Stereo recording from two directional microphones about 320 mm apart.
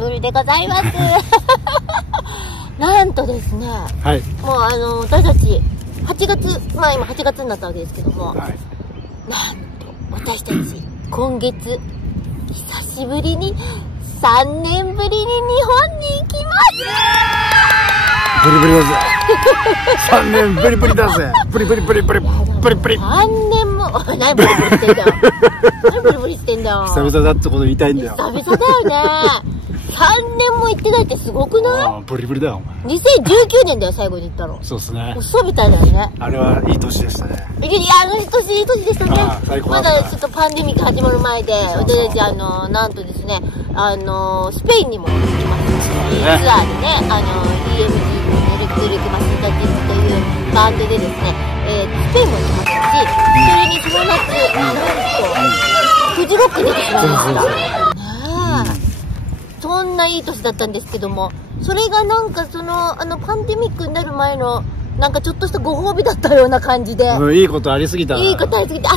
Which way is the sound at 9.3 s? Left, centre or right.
Centre.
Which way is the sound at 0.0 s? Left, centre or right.
Centre.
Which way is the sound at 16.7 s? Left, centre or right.
Centre.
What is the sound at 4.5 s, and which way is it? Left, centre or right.
Speech, centre.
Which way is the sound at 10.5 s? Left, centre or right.
Centre.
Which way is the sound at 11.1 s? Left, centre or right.
Centre.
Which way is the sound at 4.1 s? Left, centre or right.
Centre.